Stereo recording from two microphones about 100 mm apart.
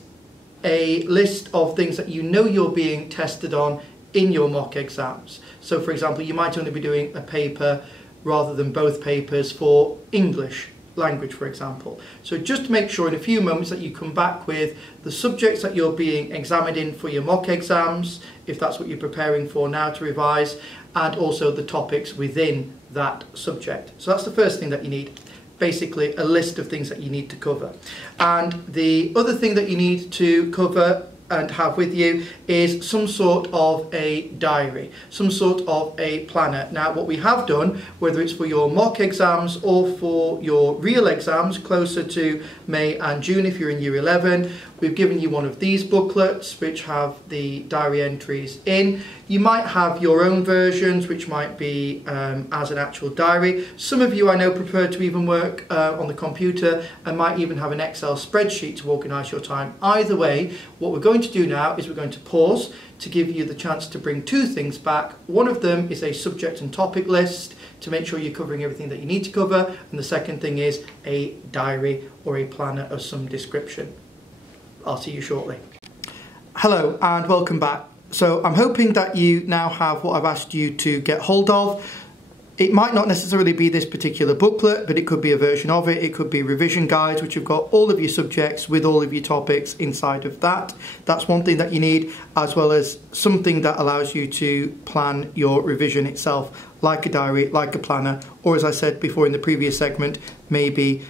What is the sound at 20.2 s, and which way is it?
Speech, centre (ahead or behind).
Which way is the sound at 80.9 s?
25° left (ahead or behind).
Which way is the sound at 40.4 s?
Centre (ahead or behind).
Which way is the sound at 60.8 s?
Centre (ahead or behind).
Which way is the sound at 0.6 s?
Centre (ahead or behind).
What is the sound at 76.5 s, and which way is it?
Speech, 30° left (ahead or behind).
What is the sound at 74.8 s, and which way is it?
Speech, centre (ahead or behind).